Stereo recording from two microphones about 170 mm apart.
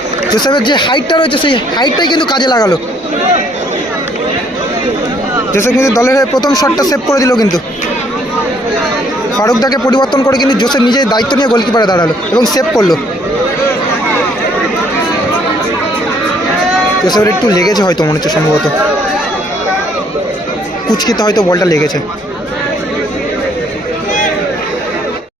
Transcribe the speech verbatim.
জোসেফের যে হাইটটা রয়েছে সেই হাইটটাই কিন্তু কাজে লাগালো। জোসেফ কিন্তু দলের প্রথম শটটা সেভ করে দিল, কিন্তু ফারুকদাকে পরিবর্তন করে কিন্তু জোসেফ নিজের দায়িত্ব নিয়ে গোলকিপারে দাঁড়ালো এবং সেভ করলো। জোসেফের একটু লেগেছে হয়তো, মনে হচ্ছে সম্ভবত কুচকিতে হয়তো বলটা লেগেছে।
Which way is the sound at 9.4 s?
20° left (ahead or behind).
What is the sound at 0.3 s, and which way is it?
Speech, 25° left (ahead or behind).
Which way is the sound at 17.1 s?
25° left (ahead or behind).